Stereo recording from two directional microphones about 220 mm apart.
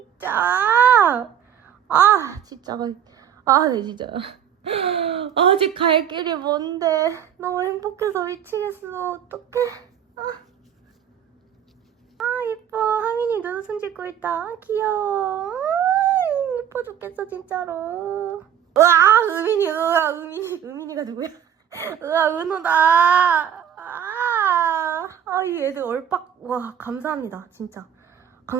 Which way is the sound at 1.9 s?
10° right (ahead or behind).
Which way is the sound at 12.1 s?
5° right (ahead or behind).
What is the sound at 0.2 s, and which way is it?
Wail, 10° right (ahead or behind).